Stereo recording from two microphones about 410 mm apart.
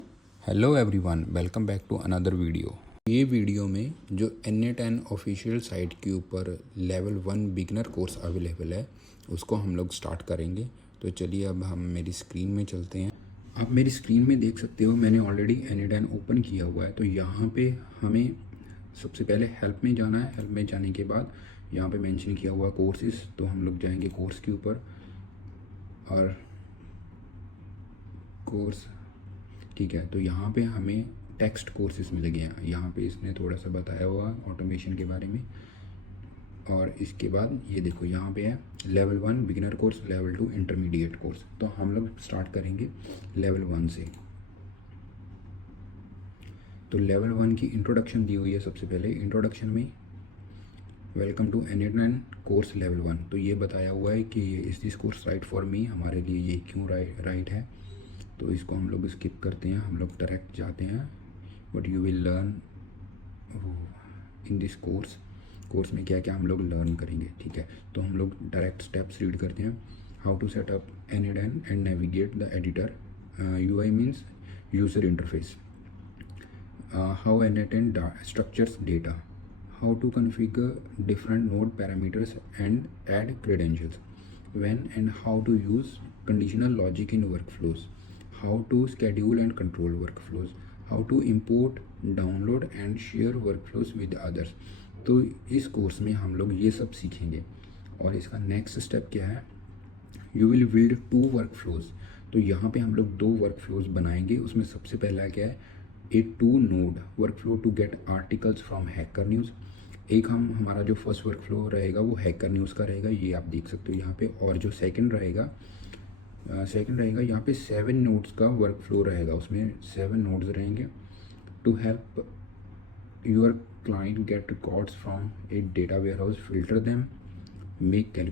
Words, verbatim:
Hello everyone, welcome back to another video. ये video में जो N A ten official site के ऊपर level one beginner course available है उसको हम लोग स्टार्ट करेंगे। तो चलिए अब हम मेरी स्क्रीन में चलते हैं। आप मेरी स्क्रीन में देख सकते हो मैंने already N A ten open किया हुआ है। तो यहाँ पे हमें सबसे पहले हेल्प में जाना है। हेल्प में जाने के बाद यहाँ पे मेंशन किया हुआ कोर्सेज, तो हम लोग जाएंगे कोर्स के ऊपर और कोर्स ठीक है। तो यहाँ पे हमें टेक्स्ट कोर्सेज मिल गए हैं। यहाँ पे इसने थोड़ा सा बताया हुआ ऑटोमेशन के बारे में। और इसके बाद ये देखो यहाँ पे है level one beginner course, level two intermediate course. तो हम लोग स्टार्ट करेंगे लेवल वन से। तो लेवल वन की इंट्रोडक्शन दी हुई है। सबसे पहले इंट्रोडक्शन में welcome to N A ten course level one. तो ये बताया हुआ है कि इस this course right for me, हमारे लिए ये क्यों राइट राइट है। तो इसको हम लोग स्किप करते हैं, हम लोग डायरेक्ट जाते हैं what you will learn in this course. Course में क्या क्या हम लोग लर्न करेंगे, ठीक है। तो हम लोग डायरेक्ट स्टेप्स रीड करते हैं। How to set up N A ten and navigate the editor. You I means user interface. How N A ten structures data. How to configure different node parameters and add credentials. When and how to use conditional logic in workflows. How to schedule and control workflows, how to import, download and share workflows with others। तो इस course में हम लोग ये सब सीखेंगे। और इसका नेक्स्ट स्टेप क्या है, you will build two workflows। तो यहाँ पे हम लोग दो workflows बनाएंगे। उसमें सबसे पहला क्या है, एक to node workflow to get articles from hacker news. एक हम हमारा जो फर्स्ट वर्कफ्लो रहेगा वो हैकर न्यूज़ का रहेगा, ये आप देख सकते हो यहाँ पे। और जो सेकेंड रहेगा सेकंड uh, रहेगा यहाँ पे सेवन नोड्स का वर्क फ्लो रहेगा। उसमें सेवन नोड्स रहेंगे to help your client gate records from A data ware house, filter them, make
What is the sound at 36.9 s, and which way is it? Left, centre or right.
Speech, centre.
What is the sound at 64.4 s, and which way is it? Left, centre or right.
A man's voice, centre.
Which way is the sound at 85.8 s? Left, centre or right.
Centre.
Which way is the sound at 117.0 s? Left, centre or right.
Centre.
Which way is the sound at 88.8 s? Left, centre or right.
Centre.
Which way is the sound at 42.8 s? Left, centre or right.
Centre.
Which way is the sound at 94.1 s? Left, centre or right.
Centre.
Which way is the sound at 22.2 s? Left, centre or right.
Centre.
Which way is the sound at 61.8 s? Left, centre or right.
Centre.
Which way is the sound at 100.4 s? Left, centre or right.
Centre.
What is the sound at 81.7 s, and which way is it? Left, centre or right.
A man's voice, centre.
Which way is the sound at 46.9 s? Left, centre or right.
Centre.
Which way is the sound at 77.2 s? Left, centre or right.
Centre.